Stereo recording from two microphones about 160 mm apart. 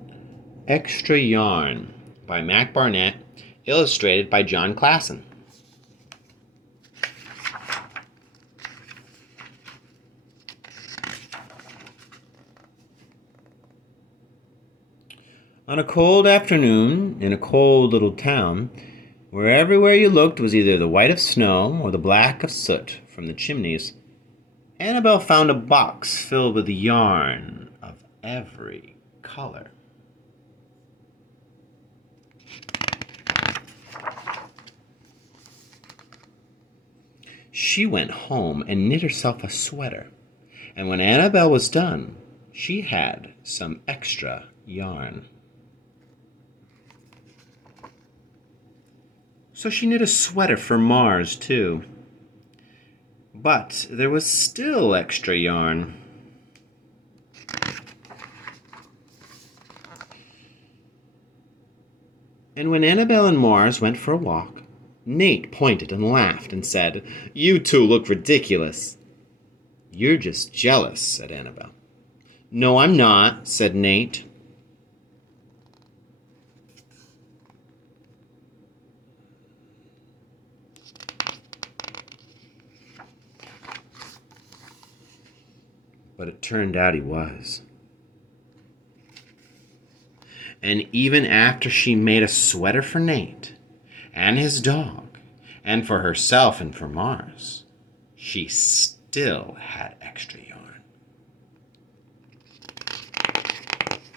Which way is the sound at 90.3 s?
60° left (ahead or behind).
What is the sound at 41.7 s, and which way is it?
Speech, 55° left (ahead or behind).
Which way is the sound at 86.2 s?
60° left (ahead or behind).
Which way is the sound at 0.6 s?
60° left (ahead or behind).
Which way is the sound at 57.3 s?
20° left (ahead or behind).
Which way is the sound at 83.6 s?
10° left (ahead or behind).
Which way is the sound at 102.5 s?
20° left (ahead or behind).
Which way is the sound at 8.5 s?
20° left (ahead or behind).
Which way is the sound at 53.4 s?
55° left (ahead or behind).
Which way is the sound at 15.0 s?
55° left (ahead or behind).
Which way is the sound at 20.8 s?
70° left (ahead or behind).